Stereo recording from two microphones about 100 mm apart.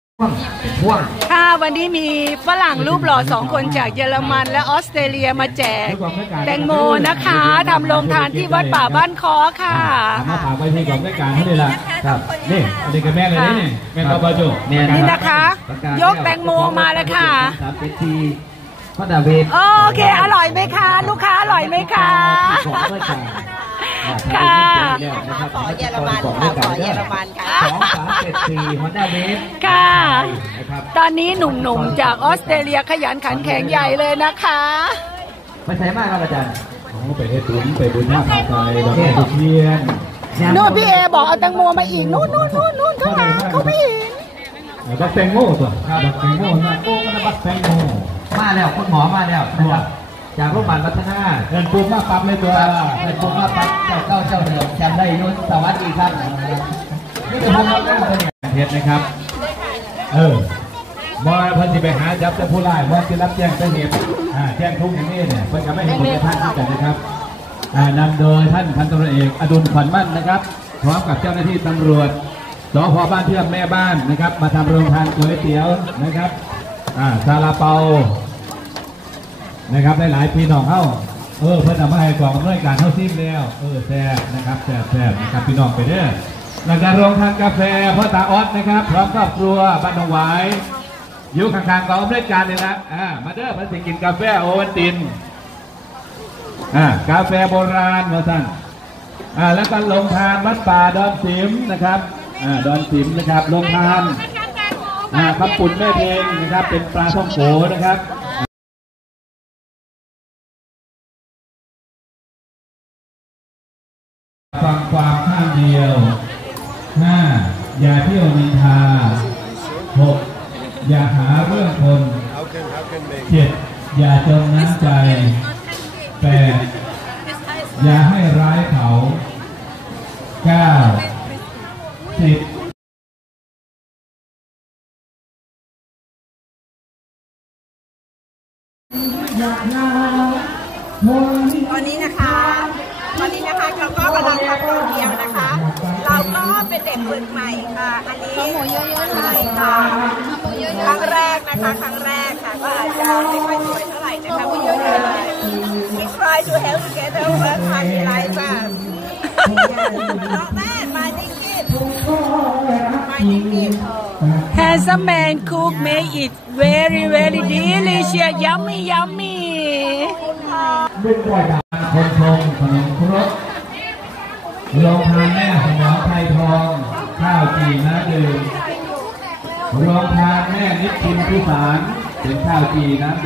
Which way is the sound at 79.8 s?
5° right (ahead or behind).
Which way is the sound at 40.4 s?
35° right (ahead or behind).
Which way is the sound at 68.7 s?
10° left (ahead or behind).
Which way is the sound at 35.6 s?
25° right (ahead or behind).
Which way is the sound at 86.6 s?
15° right (ahead or behind).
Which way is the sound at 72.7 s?
Centre (ahead or behind).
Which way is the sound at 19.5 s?
15° right (ahead or behind).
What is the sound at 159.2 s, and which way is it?
Snicker, centre (ahead or behind).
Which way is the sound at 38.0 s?
15° right (ahead or behind).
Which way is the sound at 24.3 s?
15° right (ahead or behind).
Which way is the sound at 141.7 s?
20° right (ahead or behind).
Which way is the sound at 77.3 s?
Centre (ahead or behind).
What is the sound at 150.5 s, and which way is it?
A man's voice, 10° right (ahead or behind).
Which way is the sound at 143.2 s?
15° right (ahead or behind).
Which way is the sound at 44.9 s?
20° right (ahead or behind).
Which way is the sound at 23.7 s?
15° right (ahead or behind).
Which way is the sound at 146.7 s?
20° right (ahead or behind).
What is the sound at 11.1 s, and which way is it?
Speech, 15° right (ahead or behind).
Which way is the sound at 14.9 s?
25° right (ahead or behind).